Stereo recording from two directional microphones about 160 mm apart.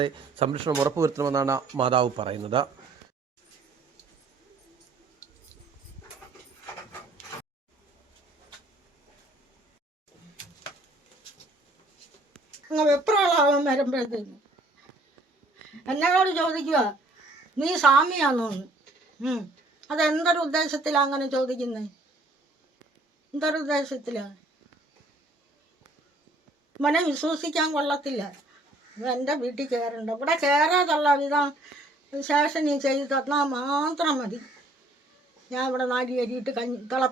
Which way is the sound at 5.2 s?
20° left (ahead or behind).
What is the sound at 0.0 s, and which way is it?
A man's voice, 35° right (ahead or behind).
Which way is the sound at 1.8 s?
30° right (ahead or behind).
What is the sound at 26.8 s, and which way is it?
A woman's voice, 5° left (ahead or behind).